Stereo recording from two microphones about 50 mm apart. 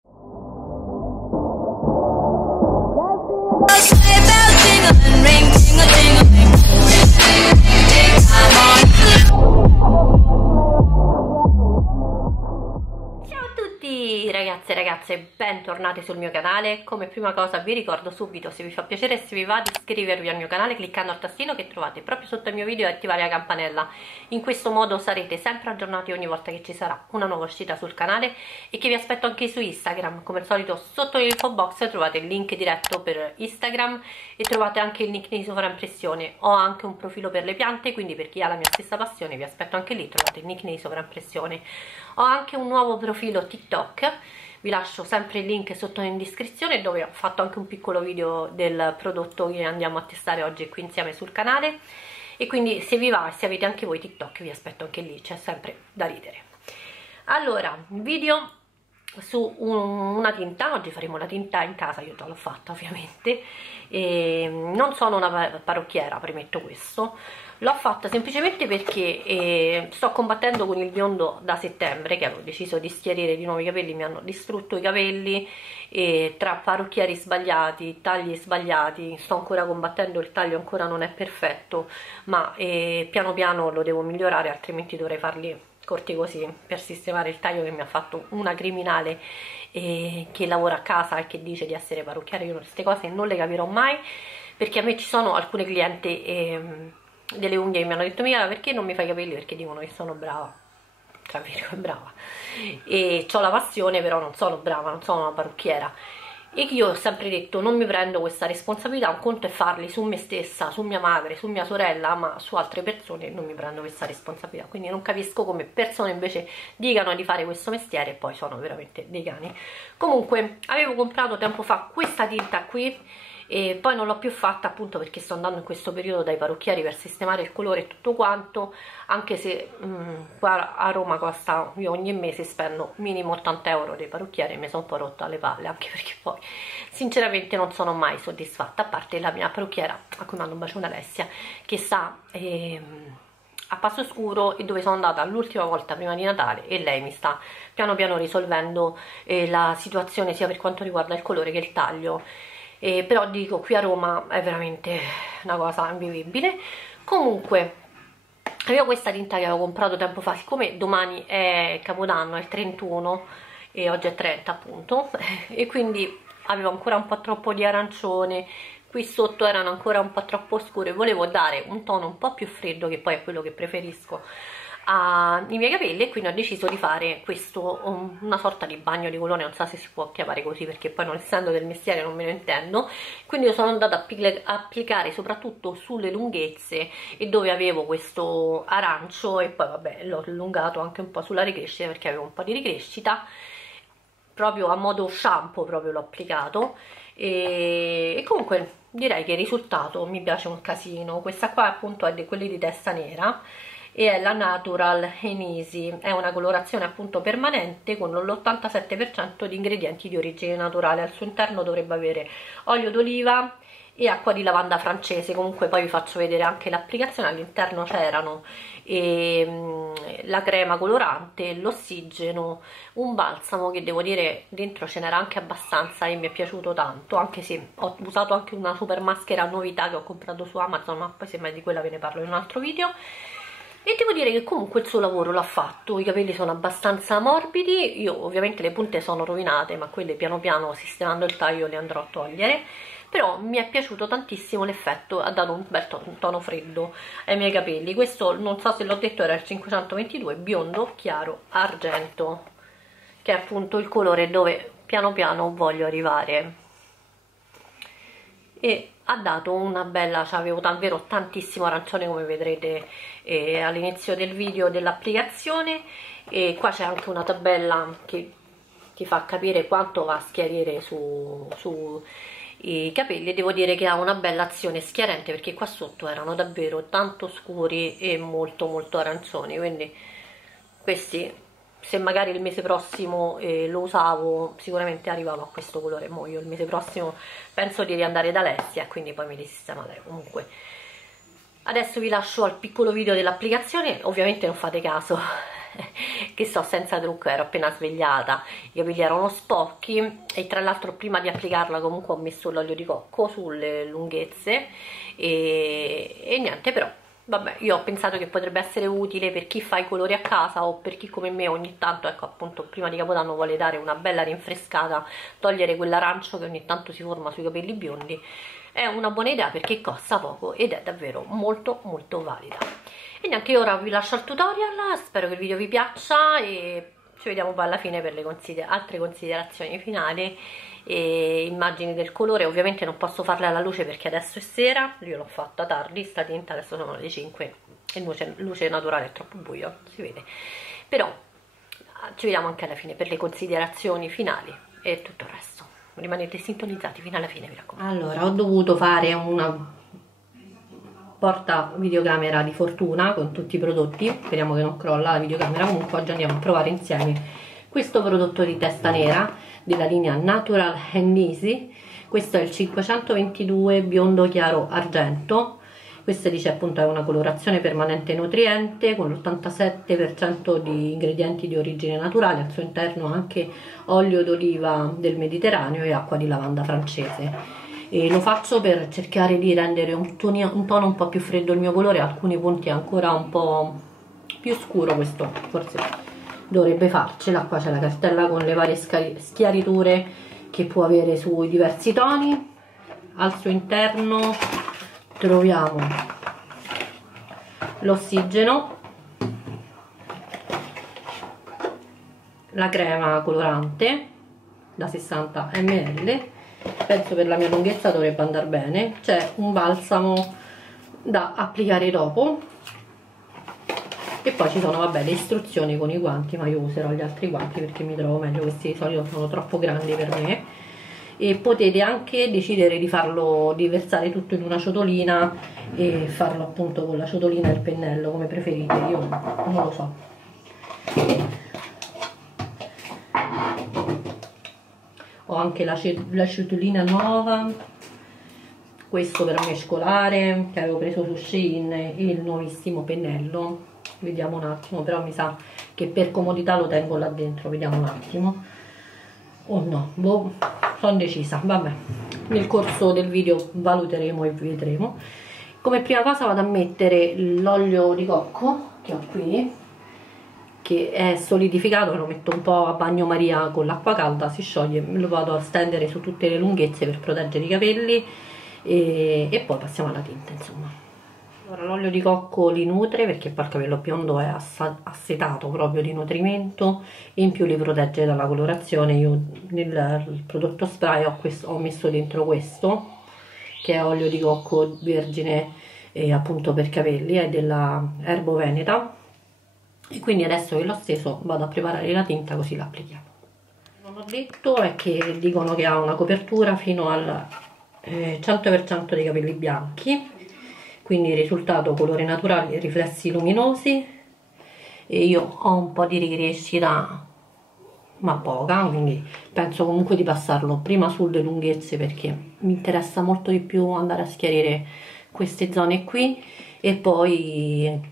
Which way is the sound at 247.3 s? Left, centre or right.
Left.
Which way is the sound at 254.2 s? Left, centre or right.
Right.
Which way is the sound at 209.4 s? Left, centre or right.
Centre.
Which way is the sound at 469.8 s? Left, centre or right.
Centre.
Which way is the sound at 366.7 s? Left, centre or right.
Centre.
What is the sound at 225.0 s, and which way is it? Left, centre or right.
A woman's voice, centre.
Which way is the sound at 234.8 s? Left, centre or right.
Left.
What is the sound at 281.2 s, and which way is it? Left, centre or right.
Speech, centre.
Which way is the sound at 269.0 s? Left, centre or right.
Left.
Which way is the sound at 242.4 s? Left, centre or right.
Left.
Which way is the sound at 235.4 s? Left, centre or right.
Left.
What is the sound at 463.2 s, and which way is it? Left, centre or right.
A woman's voice, centre.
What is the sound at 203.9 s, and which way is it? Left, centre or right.
Speech, left.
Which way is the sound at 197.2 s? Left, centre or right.
Left.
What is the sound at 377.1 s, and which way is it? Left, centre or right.
A woman's voice, centre.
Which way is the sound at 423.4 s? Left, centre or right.
Centre.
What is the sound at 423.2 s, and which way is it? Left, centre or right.
Speech, left.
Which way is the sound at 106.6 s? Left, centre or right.
Left.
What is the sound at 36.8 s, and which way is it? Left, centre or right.
Speech, left.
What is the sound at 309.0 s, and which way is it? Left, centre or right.
Speech, centre.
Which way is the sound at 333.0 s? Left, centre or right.
Left.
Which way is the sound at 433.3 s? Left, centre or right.
Left.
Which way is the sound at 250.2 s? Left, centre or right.
Centre.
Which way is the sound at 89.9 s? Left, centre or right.
Centre.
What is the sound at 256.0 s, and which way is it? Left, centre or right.
Speech, right.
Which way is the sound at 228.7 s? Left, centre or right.
Left.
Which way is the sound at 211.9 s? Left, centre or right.
Centre.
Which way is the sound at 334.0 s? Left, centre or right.
Centre.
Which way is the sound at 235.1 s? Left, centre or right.
Left.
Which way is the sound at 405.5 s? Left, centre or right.
Left.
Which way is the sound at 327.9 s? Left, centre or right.
Centre.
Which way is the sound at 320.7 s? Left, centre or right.
Centre.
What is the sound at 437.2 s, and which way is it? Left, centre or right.
Speech, left.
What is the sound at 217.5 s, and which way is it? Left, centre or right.
A woman's voice, left.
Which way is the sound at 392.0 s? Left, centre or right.
Left.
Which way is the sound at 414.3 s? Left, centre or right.
Centre.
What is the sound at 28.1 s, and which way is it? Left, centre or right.
A woman's voice, centre.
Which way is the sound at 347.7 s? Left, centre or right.
Left.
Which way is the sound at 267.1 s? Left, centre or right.
Left.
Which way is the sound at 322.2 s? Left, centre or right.
Centre.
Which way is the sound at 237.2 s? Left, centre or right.
Right.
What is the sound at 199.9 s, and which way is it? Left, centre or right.
Speech, centre.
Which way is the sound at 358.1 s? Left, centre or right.
Centre.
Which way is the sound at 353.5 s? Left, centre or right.
Centre.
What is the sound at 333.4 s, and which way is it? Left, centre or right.
Speech, centre.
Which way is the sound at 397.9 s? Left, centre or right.
Centre.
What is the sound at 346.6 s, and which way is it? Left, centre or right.
Speech, centre.